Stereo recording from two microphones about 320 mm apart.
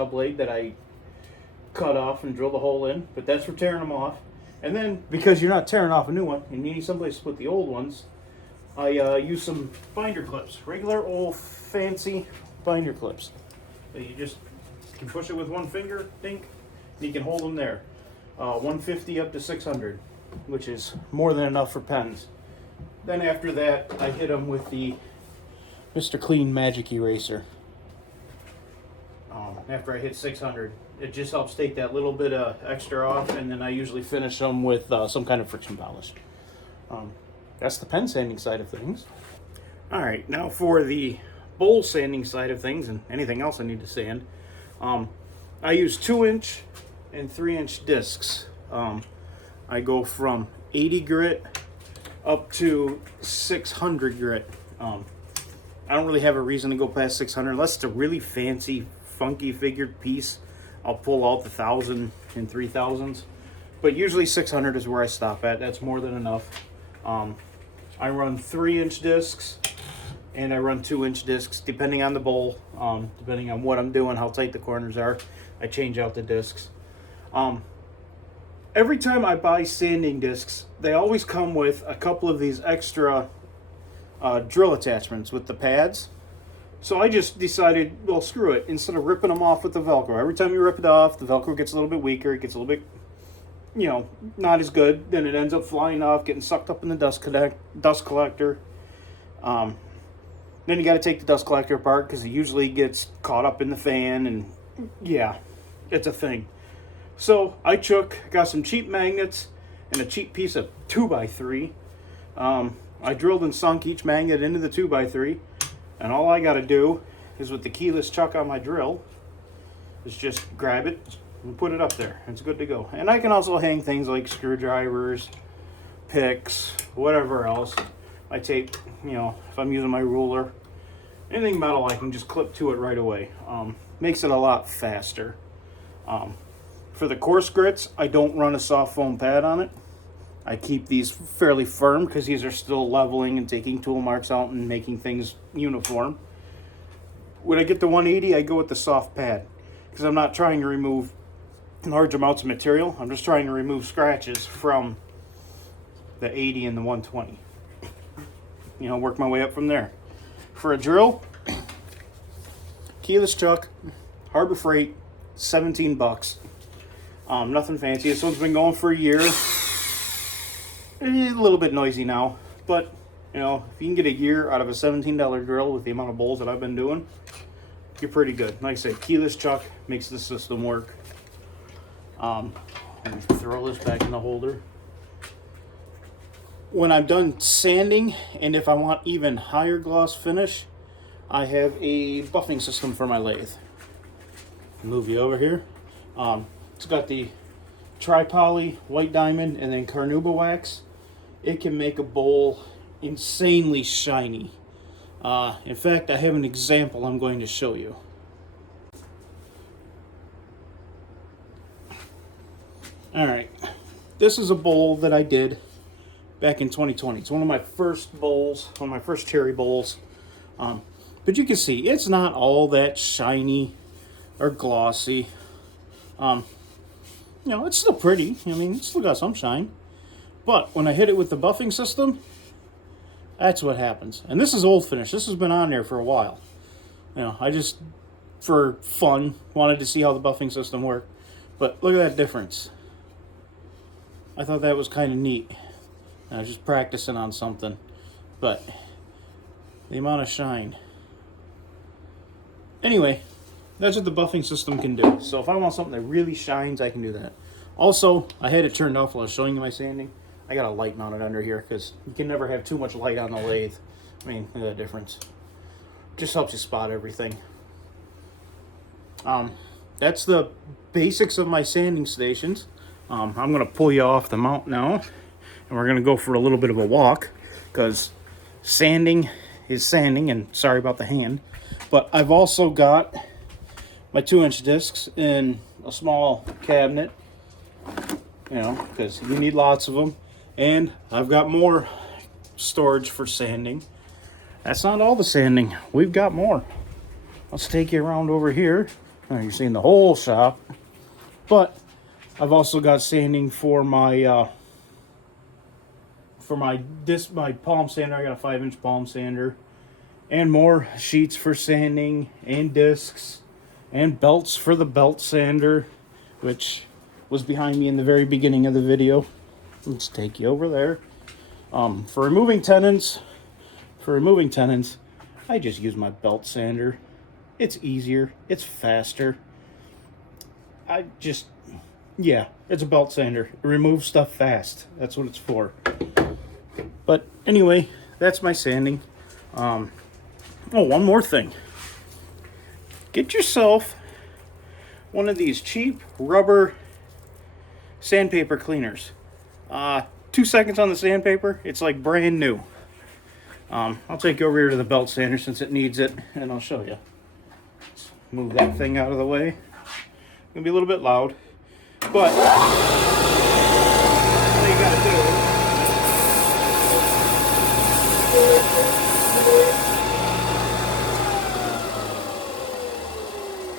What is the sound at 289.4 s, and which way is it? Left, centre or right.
A man's voice, centre.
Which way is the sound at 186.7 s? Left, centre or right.
Centre.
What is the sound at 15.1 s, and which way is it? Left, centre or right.
Speech, centre.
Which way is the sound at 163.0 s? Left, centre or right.
Centre.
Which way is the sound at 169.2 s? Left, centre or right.
Centre.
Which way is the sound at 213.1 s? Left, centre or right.
Centre.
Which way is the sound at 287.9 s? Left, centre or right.
Centre.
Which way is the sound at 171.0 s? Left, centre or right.
Centre.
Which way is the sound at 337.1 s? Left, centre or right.
Centre.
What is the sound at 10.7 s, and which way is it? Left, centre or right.
Speech, centre.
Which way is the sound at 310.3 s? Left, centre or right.
Left.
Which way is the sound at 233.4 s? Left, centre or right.
Centre.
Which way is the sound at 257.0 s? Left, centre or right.
Centre.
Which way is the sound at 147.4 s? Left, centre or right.
Centre.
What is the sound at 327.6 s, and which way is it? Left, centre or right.
Speech, left.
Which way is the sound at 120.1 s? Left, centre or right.
Centre.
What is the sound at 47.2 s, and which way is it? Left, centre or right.
Speech, centre.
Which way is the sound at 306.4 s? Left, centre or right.
Centre.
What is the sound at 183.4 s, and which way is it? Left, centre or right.
Speech, centre.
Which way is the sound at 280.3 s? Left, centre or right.
Centre.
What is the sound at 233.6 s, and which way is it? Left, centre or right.
Speech, centre.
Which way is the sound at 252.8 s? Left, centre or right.
Centre.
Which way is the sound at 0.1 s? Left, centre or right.
Centre.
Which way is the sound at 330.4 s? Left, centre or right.
Left.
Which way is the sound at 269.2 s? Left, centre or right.
Centre.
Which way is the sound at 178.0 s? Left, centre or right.
Centre.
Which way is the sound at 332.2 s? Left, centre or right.
Left.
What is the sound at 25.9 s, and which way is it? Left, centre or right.
Speech, centre.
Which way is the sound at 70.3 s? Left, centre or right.
Centre.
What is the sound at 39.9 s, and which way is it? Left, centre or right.
Speech, centre.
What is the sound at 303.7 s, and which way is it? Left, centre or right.
Speech, left.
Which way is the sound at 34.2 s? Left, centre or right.
Centre.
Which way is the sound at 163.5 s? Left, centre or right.
Centre.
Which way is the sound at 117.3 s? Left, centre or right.
Centre.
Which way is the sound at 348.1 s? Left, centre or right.
Centre.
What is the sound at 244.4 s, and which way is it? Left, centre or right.
Speech, centre.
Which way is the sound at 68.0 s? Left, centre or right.
Centre.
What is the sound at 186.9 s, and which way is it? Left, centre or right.
Speech, centre.